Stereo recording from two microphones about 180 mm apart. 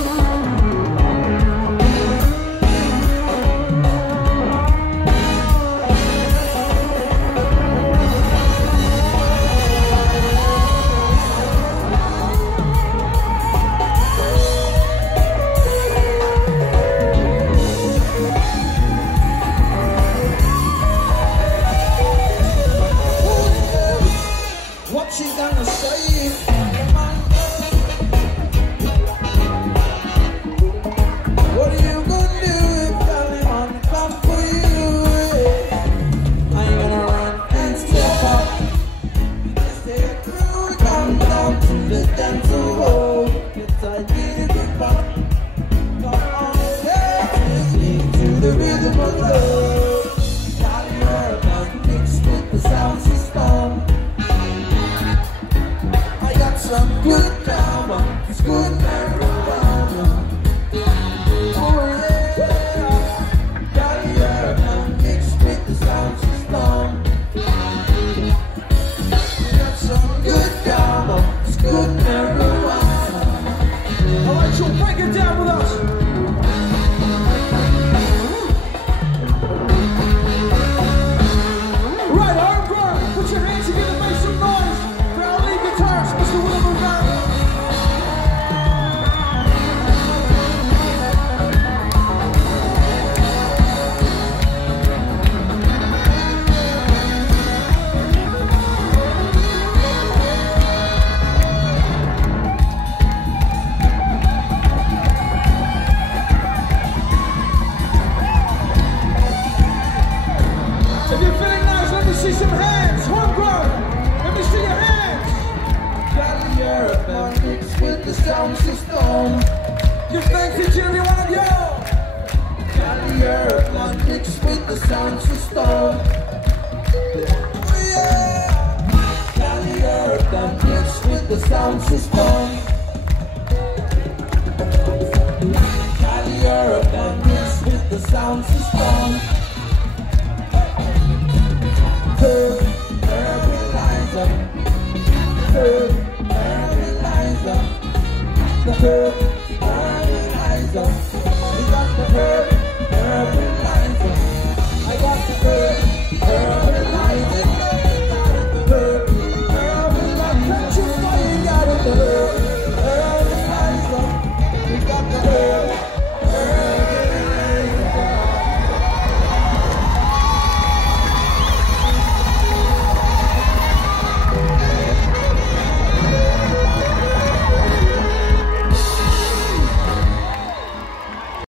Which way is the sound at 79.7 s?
35° left (ahead or behind).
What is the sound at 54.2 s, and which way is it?
Music, 35° left (ahead or behind).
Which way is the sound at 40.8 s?
35° left (ahead or behind).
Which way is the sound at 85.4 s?
30° left (ahead or behind).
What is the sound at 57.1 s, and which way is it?
Music, 35° left (ahead or behind).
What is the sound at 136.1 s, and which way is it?
Music, 35° left (ahead or behind).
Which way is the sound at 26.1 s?
35° left (ahead or behind).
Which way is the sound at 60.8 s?
30° left (ahead or behind).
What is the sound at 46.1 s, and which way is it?
Music, 35° left (ahead or behind).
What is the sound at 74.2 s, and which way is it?
Music, 35° left (ahead or behind).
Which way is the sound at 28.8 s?
40° left (ahead or behind).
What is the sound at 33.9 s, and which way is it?
Music, 35° left (ahead or behind).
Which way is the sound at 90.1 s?
35° left (ahead or behind).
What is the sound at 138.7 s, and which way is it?
Music, 30° left (ahead or behind).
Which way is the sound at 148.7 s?
35° left (ahead or behind).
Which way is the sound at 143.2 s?
35° left (ahead or behind).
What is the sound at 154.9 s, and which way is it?
Music, 35° left (ahead or behind).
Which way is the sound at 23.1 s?
40° left (ahead or behind).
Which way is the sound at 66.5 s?
35° left (ahead or behind).